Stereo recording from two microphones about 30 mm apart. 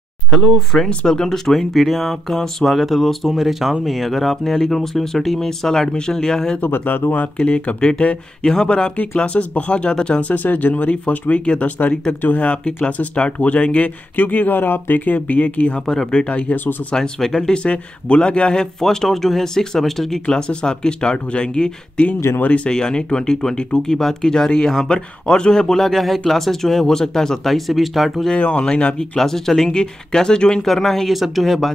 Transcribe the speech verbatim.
Hello friends, welcome to स्टूडेंटपीडिया। आपका स्वागत है दोस्तों मेरे चैनल में। अगर आपने अलीगढ़ मुस्लिम यूनिवर्सिटी में इस साल एडमिशन लिया है तो बता दूं आपके लिए एक अपडेट है। यहाँ पर आपकी क्लासेस बहुत ज़्यादा चांसेस है जनवरी फर्स्ट वीक या दस तारीख तक जो है आपकी क्लासेस स्टार्ट हो जाएंगे, क्योंकि अगर आप देखें बीए की यहाँ पर अपडेट आई है सोशल साइंस फैकल्टी से बोला गया है फर्स्ट और जो है सिक्स सेमेस्टर की क्लासेस आपकी स्टार्ट हो जाएंगी तीन जनवरी से, यानी ट्वेंटी ट्वेंटी टू की बात की जा रही है यहाँ पर। और जो है बोला गया है क्लासेस जो है हो सकता है सत्ताईस से भी स्टार्ट हो जाए, ऑनलाइन आपकी क्लासेस चलेंगी। कैसे ज्वाइन करना है ये सब जो है बात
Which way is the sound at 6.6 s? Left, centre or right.
Left.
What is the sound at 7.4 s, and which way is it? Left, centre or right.
Speech, left.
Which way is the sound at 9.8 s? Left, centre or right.
Left.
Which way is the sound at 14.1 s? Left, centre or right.
Left.